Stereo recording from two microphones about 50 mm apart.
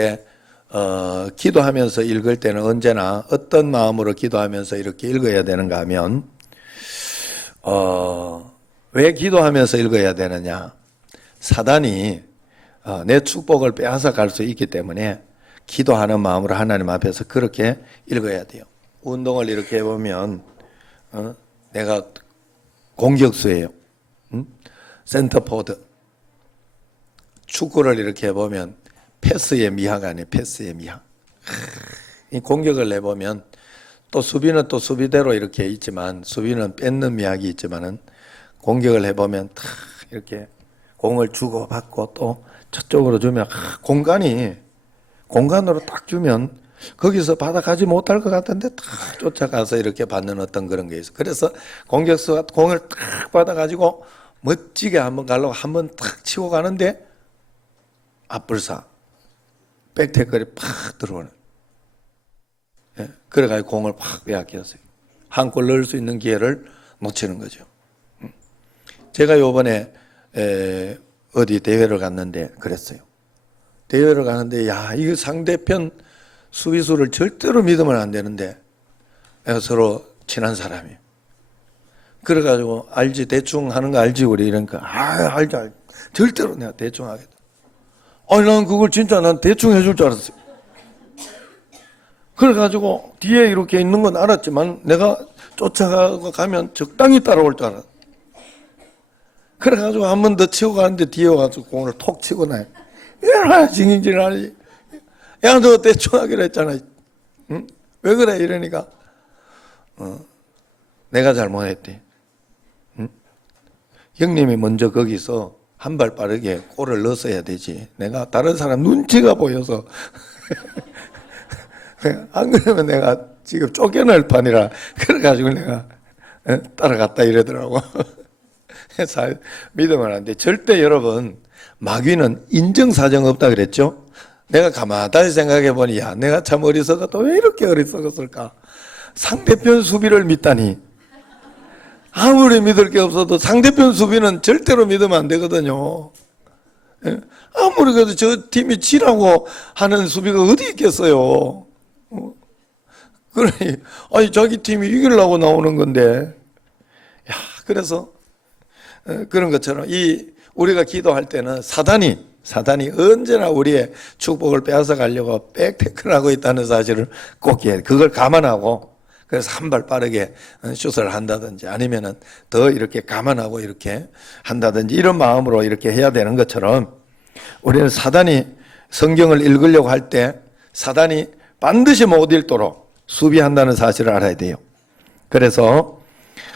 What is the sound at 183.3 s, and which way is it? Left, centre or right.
A man's voice, centre.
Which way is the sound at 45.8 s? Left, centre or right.
Right.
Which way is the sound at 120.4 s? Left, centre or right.
Right.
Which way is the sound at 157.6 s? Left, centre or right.
Centre.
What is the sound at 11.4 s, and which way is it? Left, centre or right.
A man's voice, centre.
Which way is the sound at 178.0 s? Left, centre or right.
Centre.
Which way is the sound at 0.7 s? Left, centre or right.
Left.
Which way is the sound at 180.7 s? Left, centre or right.
Centre.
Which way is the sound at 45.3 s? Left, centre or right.
Right.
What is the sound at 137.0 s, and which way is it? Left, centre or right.
Speech, right.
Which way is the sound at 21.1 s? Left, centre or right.
Left.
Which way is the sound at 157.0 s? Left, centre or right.
Right.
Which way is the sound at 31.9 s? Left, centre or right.
Right.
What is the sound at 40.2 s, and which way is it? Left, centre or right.
Speech, right.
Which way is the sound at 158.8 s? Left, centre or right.
Centre.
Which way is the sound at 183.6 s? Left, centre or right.
Centre.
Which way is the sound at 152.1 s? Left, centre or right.
Centre.